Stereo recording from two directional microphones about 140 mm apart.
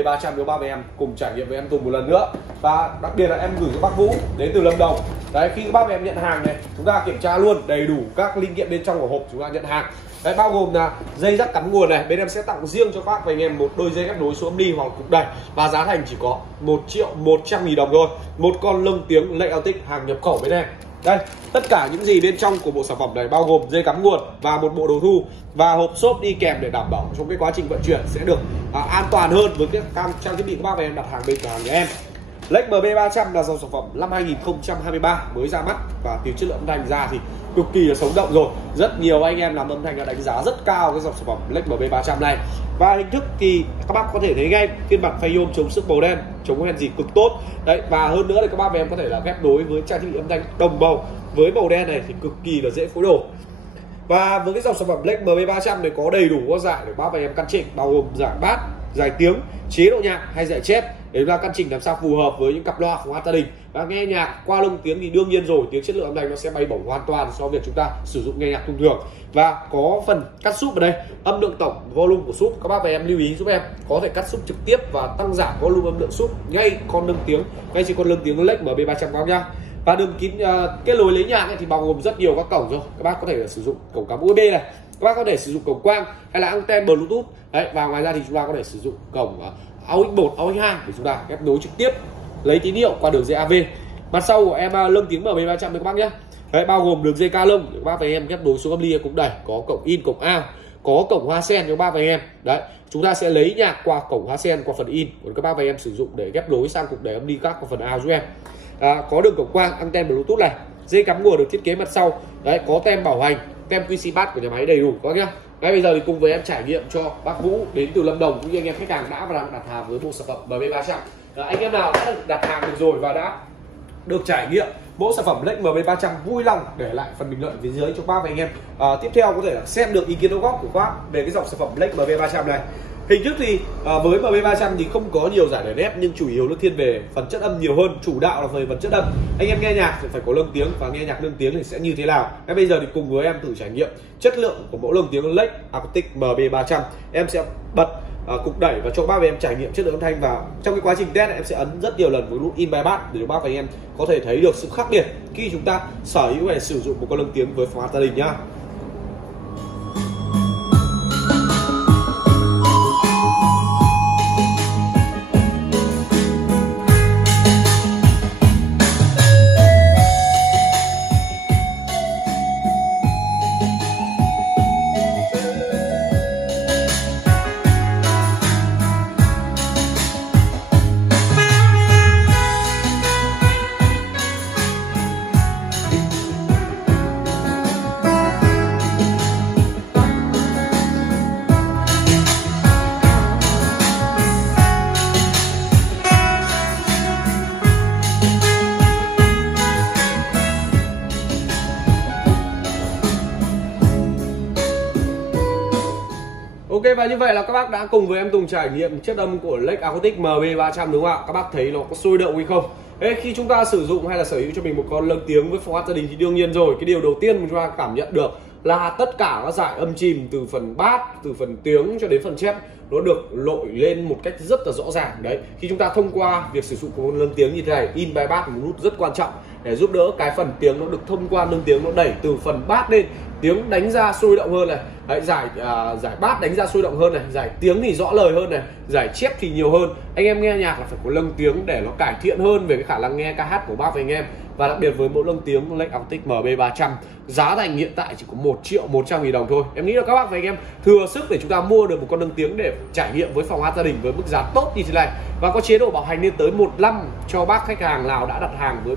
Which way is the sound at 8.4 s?
45° right (ahead or behind).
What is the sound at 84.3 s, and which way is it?
A man's voice, 55° right (ahead or behind).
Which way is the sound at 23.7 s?
45° right (ahead or behind).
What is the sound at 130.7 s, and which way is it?
Speech, 90° right.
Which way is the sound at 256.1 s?
Centre (ahead or behind).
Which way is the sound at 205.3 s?
Centre (ahead or behind).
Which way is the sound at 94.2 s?
50° right (ahead or behind).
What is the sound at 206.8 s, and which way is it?
Speech, 90° right.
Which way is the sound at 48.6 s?
55° right (ahead or behind).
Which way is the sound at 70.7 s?
60° right (ahead or behind).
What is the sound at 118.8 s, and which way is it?
A woman's voice, 60° right (ahead or behind).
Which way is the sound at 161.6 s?
25° left (ahead or behind).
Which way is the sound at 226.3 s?
Centre (ahead or behind).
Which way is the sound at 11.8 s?
50° right (ahead or behind).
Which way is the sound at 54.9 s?
90° right.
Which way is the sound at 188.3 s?
Centre (ahead or behind).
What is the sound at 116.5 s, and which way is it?
Speech, 80° right.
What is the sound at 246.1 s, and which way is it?
A man's voice, 90° right.